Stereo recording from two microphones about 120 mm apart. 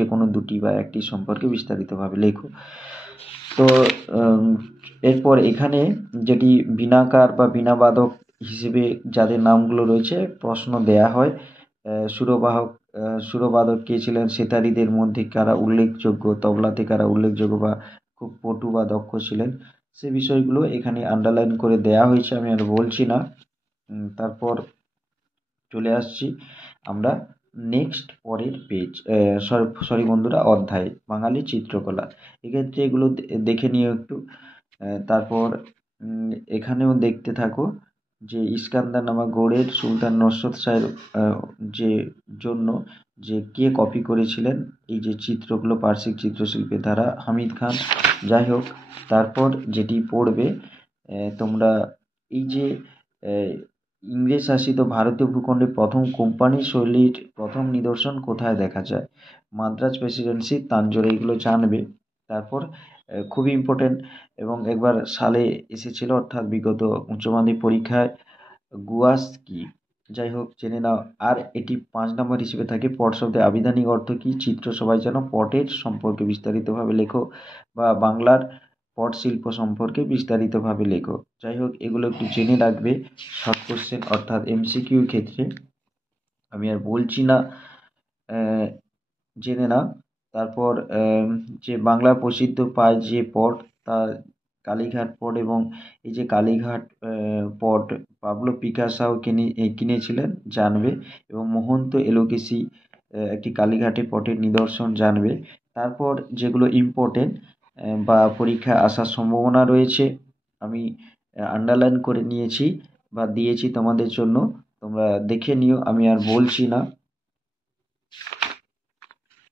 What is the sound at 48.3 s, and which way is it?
Speech, 15° right (ahead or behind).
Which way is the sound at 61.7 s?
10° right (ahead or behind).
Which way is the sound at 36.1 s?
10° right (ahead or behind).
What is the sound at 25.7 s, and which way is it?
Speech, 10° right (ahead or behind).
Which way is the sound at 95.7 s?
10° right (ahead or behind).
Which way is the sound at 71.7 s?
5° right (ahead or behind).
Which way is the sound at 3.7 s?
5° right (ahead or behind).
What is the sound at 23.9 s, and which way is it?
Speech, 5° right (ahead or behind).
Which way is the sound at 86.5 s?
15° right (ahead or behind).